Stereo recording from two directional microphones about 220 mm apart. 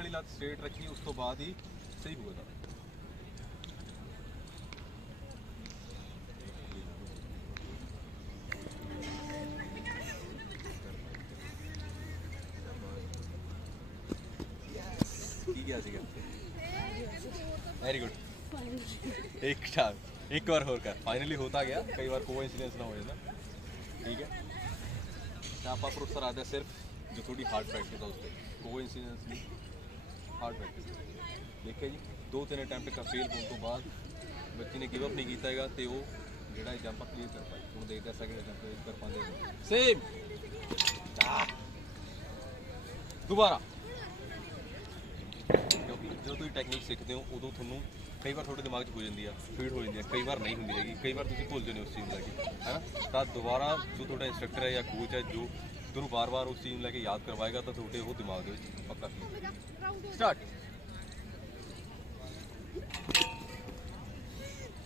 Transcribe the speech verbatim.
वाली लत स्ट्रेट रखी उस तो बाद ही सही होगा। वेरी गुड, एक टाइम एक बार होकर फाइनली होता गया, कई बार कोइंसिडेंस ना हो ना। ठीक है, यहाँ पर प्रोफेसर आते हैं सिर्फ जो थोड़ी हार्ड प्रैक्टिस है उस पर, कोइंसिडेंस नहीं, हार्ड प्रैक्टिस। देखिए जी, दो तीन अटैम्प्ट का फेल होने तो बाद बच्चे ने गिव अप नहीं किया है तो वो जो जंप क्लीयर कर पाए। हम देखते हैं सेकंड अटैम्प्ट कर पाते सेम। दोबारा जो तुम टैक्नीक सीखते हो उदों थोनों कई बार थोड़े दिमाग हो जाती है, फीड हो जाती है, कई बार नहीं होंगी हैगी, कई बार तुम भुल जाते उस चीज़ लैके, है ना। तो दोबारा जो थोड़ा इंस्ट्रक्टर है या कोच है जो तुम बार बार उस चीज़ लैके याद करवाएगा तो थोड़े वो दिमाग में पक्का स्टार्ट।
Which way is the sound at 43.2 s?
Centre (ahead or behind).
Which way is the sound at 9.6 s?
50° right (ahead or behind).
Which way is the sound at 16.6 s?
45° right (ahead or behind).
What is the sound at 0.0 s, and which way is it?
A man's voice, centre (ahead or behind).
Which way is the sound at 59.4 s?
45° right (ahead or behind).